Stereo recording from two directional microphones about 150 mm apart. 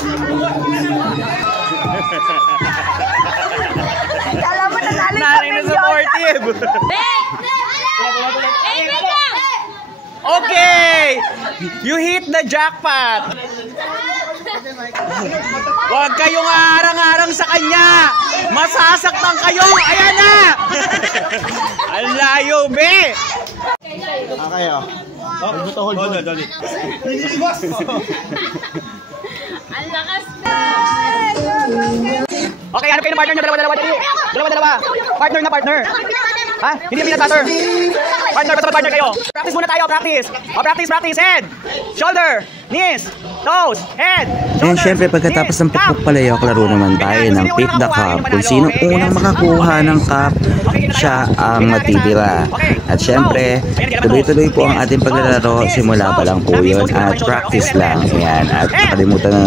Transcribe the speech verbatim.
Kala mo natalo yung nanay na supportive. Okay! You hit the jackpot! Huwag kayong aarang-arang sa kanya! Masasaktan kayo! Ayan na! Ang layo, be! Okay, oh. Oh, hold, hold, hold. Hold, hold, hold. Ang lakas na! Okay, hanap kayo ng partner nyo. Dalawa-dalawa. Dalawa-dalawa. Partner na partner. Ha? Hindi peanut butter. Partner, basta partner kayo. Practice muna tayo, practice. O, practice, practice. Head, shoulder, knees, toes, head, shoulder. And syempre, pagkatapos ng pukpuk palayok, laro naman tayo ng pick the cup. Kung sino unang makakuha ng cup, siya ang matitira. At syempre, tuloy-tuloy po ang ating paglalaro. Simula pa lang po yun. At practice lang. Ayan. At nakalimutan na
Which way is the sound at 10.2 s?
5° right (ahead or behind).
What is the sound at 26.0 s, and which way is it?
Speech, 40° left (ahead or behind).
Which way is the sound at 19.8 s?
15° right (ahead or behind).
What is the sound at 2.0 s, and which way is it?
Run, 15° right (ahead or behind).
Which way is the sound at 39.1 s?
5° left (ahead or behind).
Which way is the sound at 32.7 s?
5° right (ahead or behind).